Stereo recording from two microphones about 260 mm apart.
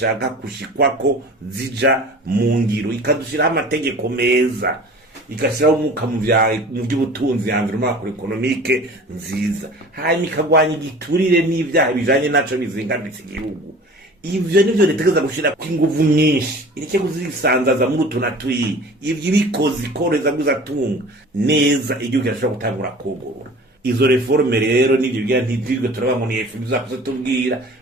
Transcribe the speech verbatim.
shaka kushikwako zija mu ngiro, ikadushiraho amategeko meza, ikashiraho umuka mu by'ubutunzi environnement economique nziza, hanyuma ikagwanya igiturire n'ibyaha bijanye naco bizingamitse igihugu. Ivyo nivyo letegeza gushira kw'inguvu nyinshi, ireke kuzisanzaza muri utunatuyi, ivyo bikozi koreza guzatunga neza igihugu cyashobora gutangura kogora. Izo reforme rero nivyo bya ntizirwe turabamo ni efu bizakuzatubwira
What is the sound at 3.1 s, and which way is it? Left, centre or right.
Speech, right.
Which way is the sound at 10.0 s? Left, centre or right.
Right.